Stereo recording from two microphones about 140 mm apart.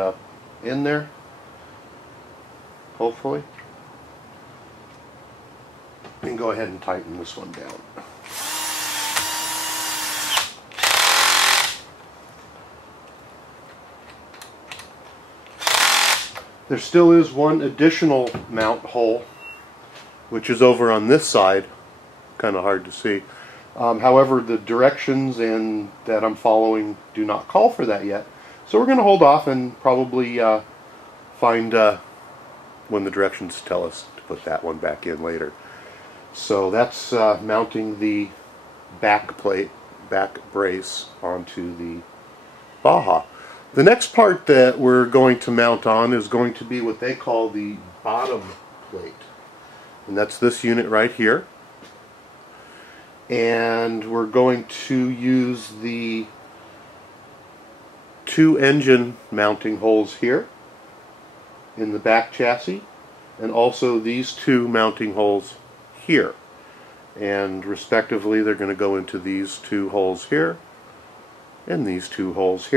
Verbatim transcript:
uh, in there, hopefully. And go ahead and tighten this one down. There still is one additional mount hole, which is over on this side. Kind of hard to see. Um, however, the directions and that I'm following do not call for that yet. So we're going to hold off and probably uh, find uh, when the directions tell us to put that one back in later. So that's uh, mounting the back plate, back brace onto the Baja. The next part that we're going to mount on is going to be what they call the bottom plate. And that's this unit right here. And we're going to use the two engine mounting holes here in the back chassis, and also these two mounting holes here, and respectively they're going to go into these two holes here and these two holes here.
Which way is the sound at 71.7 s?
15° left (ahead or behind).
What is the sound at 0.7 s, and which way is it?
Speech, 10° left (ahead or behind).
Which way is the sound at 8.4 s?
Centre (ahead or behind).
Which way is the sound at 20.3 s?
15° left (ahead or behind).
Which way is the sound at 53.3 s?
10° left (ahead or behind).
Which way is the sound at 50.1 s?
20° left (ahead or behind).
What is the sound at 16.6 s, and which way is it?
Speech, 5° left (ahead or behind).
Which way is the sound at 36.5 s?
15° left (ahead or behind).